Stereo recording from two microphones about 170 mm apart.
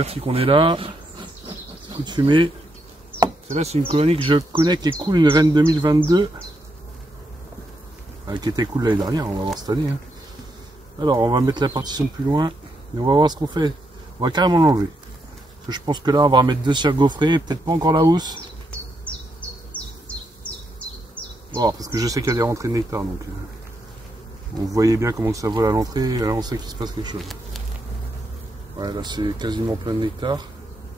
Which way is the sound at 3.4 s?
40° right (ahead or behind).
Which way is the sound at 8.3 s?
25° right (ahead or behind).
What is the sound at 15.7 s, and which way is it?
Speech, 25° right (ahead or behind).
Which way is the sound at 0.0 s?
35° right (ahead or behind).